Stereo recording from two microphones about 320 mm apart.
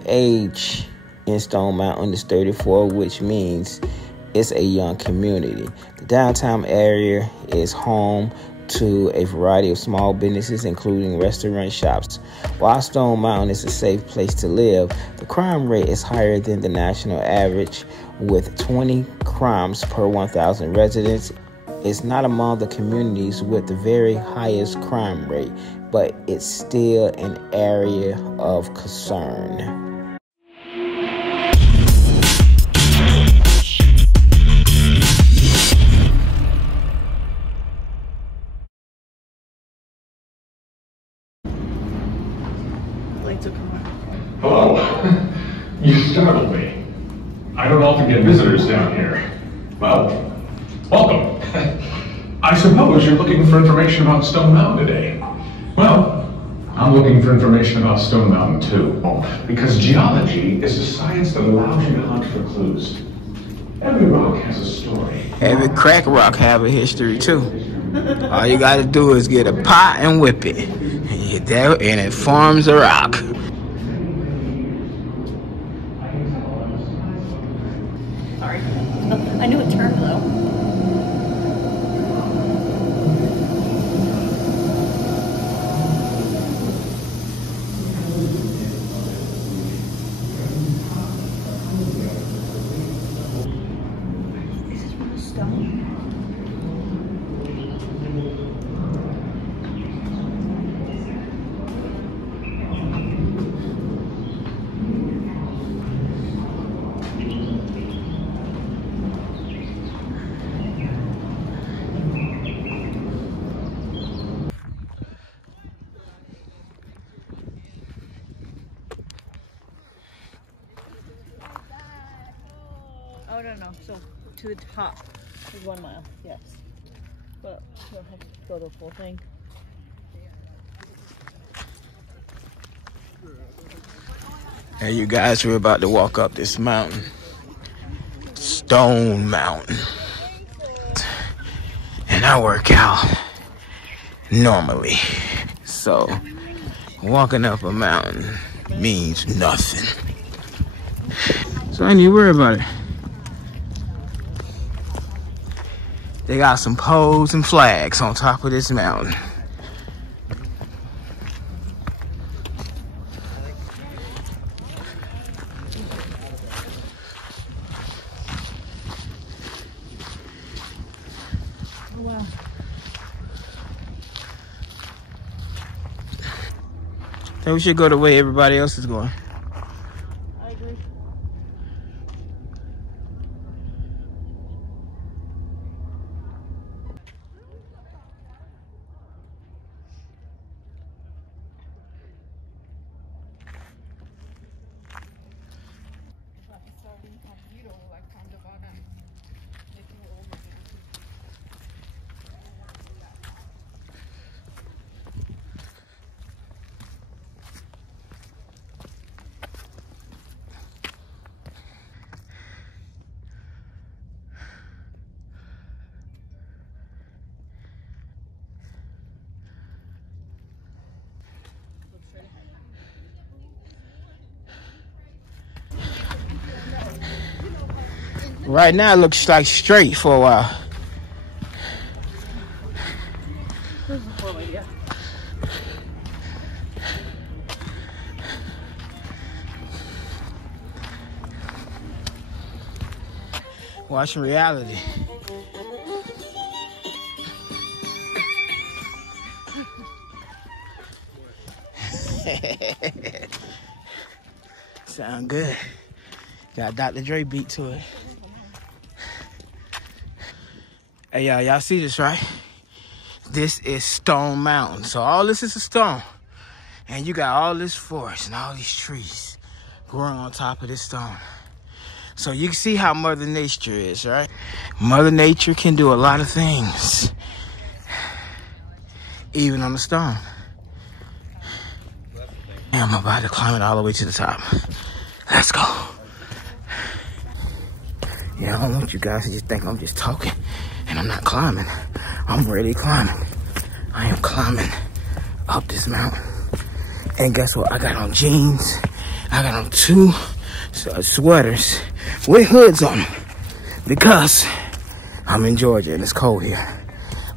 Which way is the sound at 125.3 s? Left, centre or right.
Centre.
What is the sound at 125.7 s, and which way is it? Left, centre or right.
Speech, left.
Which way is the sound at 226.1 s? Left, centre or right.
Centre.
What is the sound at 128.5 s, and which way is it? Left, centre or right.
Speech, left.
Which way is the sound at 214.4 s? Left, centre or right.
Centre.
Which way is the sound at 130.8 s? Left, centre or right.
Centre.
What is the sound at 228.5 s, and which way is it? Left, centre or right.
Speech, centre.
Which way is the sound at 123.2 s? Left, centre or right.
Left.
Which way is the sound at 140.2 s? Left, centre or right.
Right.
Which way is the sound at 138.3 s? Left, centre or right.
Centre.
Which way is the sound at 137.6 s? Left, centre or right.
Centre.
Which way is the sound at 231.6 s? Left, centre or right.
Centre.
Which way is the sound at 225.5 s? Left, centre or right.
Centre.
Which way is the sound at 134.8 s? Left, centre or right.
Centre.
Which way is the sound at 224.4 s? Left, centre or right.
Centre.